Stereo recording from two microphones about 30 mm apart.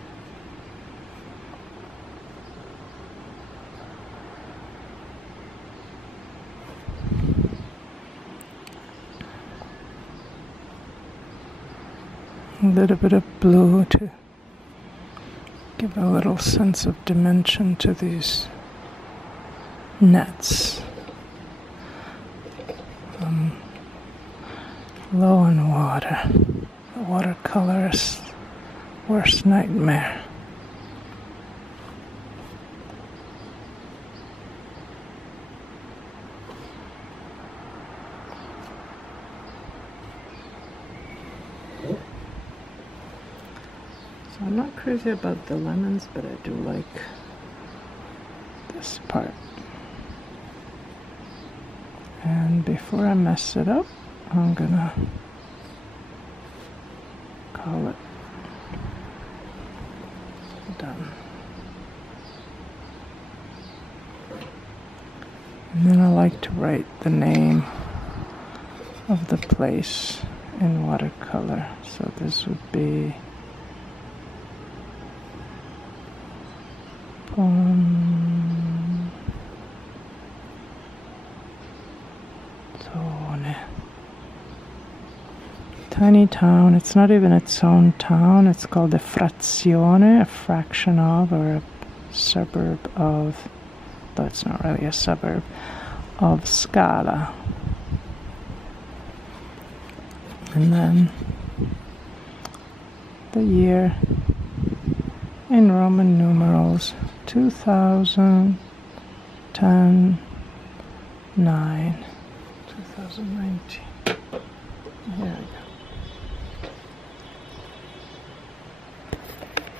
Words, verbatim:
A little bit of blue to give a little sense of dimension to these nets. Um, low in water. The watercolorist's worst nightmare. I'm not crazy about the lemons, but I do like this part. And before I mess it up, I'm gonna call it done. And then I like to write the name of the place in watercolor. So this would be Um, tiny town. It's not even its own town. It's called a frazione, a fraction of, or a suburb of, though it's not really a suburb, of Scala. And then the year in Roman numerals, two thousand ten, nine, two thousand nineteen. Here we go.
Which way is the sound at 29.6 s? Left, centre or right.
Centre.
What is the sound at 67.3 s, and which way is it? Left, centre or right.
Speech, centre.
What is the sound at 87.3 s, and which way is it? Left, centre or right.
Speech, left.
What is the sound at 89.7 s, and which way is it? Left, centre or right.
Speech, centre.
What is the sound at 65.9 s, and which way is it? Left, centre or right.
Speech, centre.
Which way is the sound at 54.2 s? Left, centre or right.
Centre.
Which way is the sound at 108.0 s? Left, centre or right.
Left.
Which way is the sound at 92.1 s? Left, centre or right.
Left.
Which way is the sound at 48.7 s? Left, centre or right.
Left.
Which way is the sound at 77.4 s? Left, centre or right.
Centre.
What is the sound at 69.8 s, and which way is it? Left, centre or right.
Speech, centre.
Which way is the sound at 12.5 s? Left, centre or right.
Centre.